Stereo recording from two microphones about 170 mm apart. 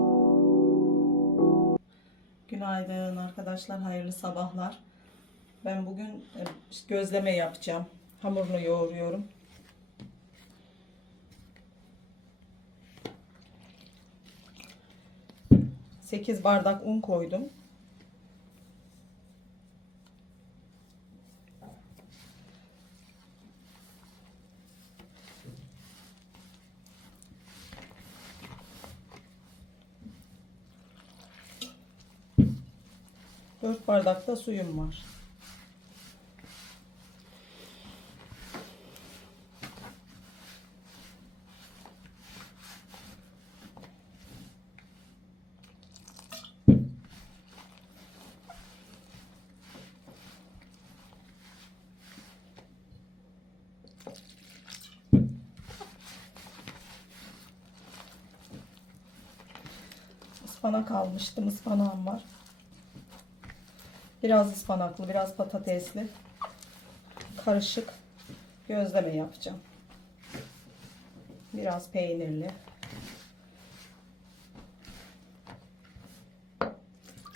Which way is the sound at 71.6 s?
25° left (ahead or behind).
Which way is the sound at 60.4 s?
30° left (ahead or behind).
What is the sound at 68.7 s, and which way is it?
Speech, 25° left (ahead or behind).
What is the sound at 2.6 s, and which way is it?
Speech, 30° left (ahead or behind).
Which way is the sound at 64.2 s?
30° left (ahead or behind).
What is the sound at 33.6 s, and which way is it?
Speech, 35° left (ahead or behind).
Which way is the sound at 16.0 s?
40° left (ahead or behind).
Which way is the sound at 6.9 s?
40° left (ahead or behind).